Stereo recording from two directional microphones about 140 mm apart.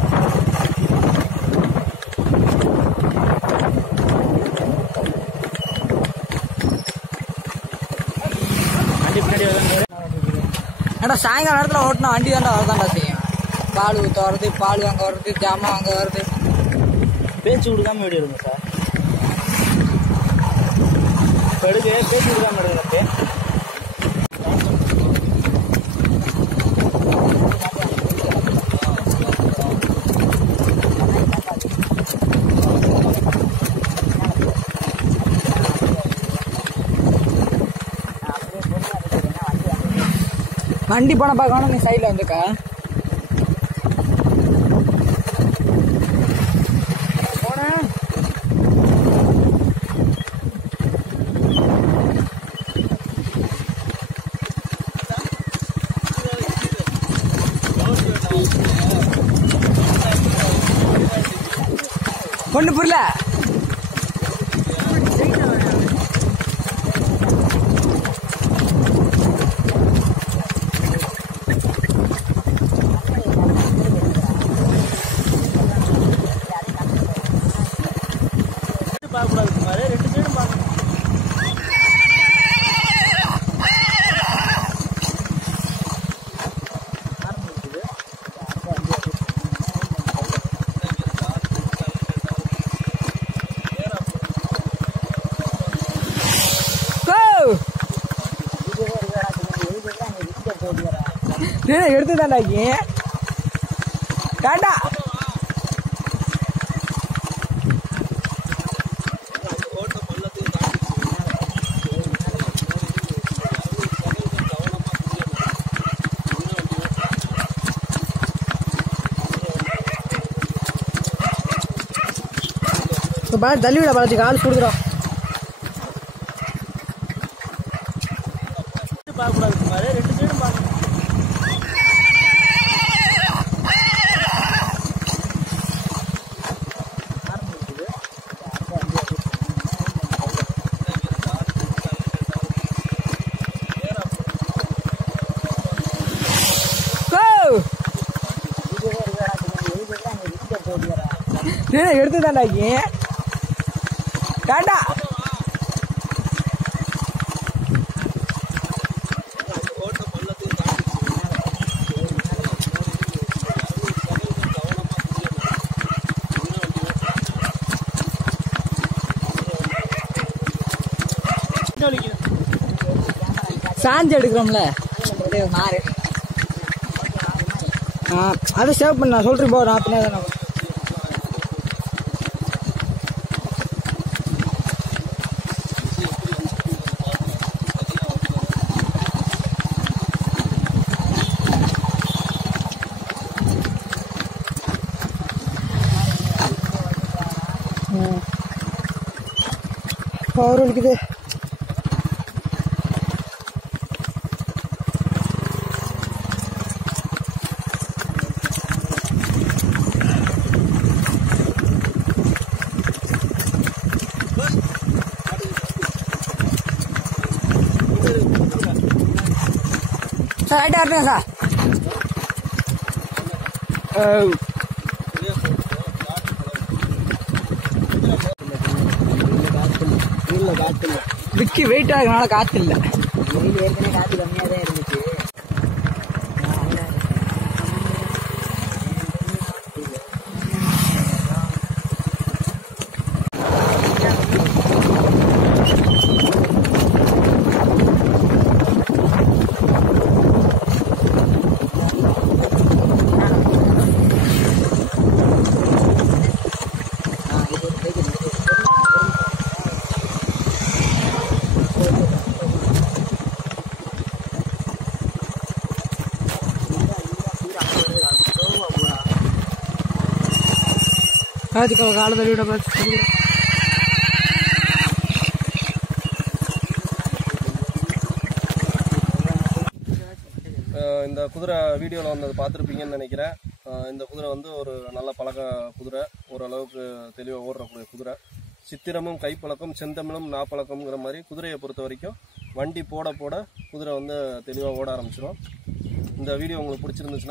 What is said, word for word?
ஏன்னா சாயங்கால நேரத்தில் ஓட்டினா வண்டி தாண்டா வரதாண்டா செய்யும். பால் ஊற்ற வருது, பால் வாங்க வருது, ஜாமான் வாங்க வருது. பேச்சு கொடுக்காம வீடியோ எடுங்க சார். இப்போ எடுக்க பேச்சு கொடுக்காம எடுங்க. வண்டி போன பார்க்கணும். நீ சைடில் வந்துக்கா. போன ஒண்ணு புரியல. எடுத்துதாண்டாக்கி டாடா தள்ளி விட பாலாஜி கால் கொடுக்குறோம். பார்க்கக்கூடாது. ரெண்டு சைடும் பார்க்கணும். எடுத்துதாண்டாக்கி டாடா சாஞ்சு எடுக்கிறோம்ல மாறு. அதை சேவ் பண்ண நான் சொல்றேன். போ நான் பின்னாடி தானே பவர் வலிக்குது. சார் ரைட்டாக இருப்பீங்க சார். விக்கி வெயிட் ஆகுறதுனால காற்று இல்லை. வெயில் ஏற்கனவே காற்று கம்மியாக தான் இருந்துச்சு. அதுக்கு காலை தள்ளி விட பார்த்து இந்த குதிரை வீடியோவில் வந்து பார்த்துருப்பீங்கன்னு நினைக்கிறேன். இந்த குதிரை வந்து ஒரு நல்ல பழக்க குதிரை, ஓரளவுக்கு தெளிவாக ஓடுறக்கூடிய குதிரை. சித்திரமும் கைப்பழக்கம், செந்தமிழும் நாப்பழக்கம்ங்கிற மாதிரி குதிரையை பொறுத்த வரைக்கும் வண்டி போட போட குதிரை வந்து தெளிவாக ஓட ஆரம்பிச்சிடும். இந்த வீடியோ உங்களுக்கு பிடிச்சிருந்துச்சுன்னா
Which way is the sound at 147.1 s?
30° right (ahead or behind).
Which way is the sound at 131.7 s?
5° right (ahead or behind).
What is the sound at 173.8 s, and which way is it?
Speech, 10° left (ahead or behind).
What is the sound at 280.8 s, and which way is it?
Speech, 5° left (ahead or behind).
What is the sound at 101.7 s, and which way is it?
Speech, 15° right (ahead or behind).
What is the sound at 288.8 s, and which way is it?
A man's voice, 5° left (ahead or behind).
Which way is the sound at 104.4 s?
25° right (ahead or behind).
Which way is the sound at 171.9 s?
90° left.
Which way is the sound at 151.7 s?
15° right (ahead or behind).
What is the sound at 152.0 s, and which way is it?
Speech, 5° right (ahead or behind).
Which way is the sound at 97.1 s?
30° right (ahead or behind).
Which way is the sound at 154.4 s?
25° right (ahead or behind).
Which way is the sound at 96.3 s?
50° right (ahead or behind).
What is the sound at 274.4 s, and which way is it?
Horse, 5° right (ahead or behind).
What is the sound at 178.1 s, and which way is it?
Speech, 25° left (ahead or behind).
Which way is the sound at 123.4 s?
Centre (ahead or behind).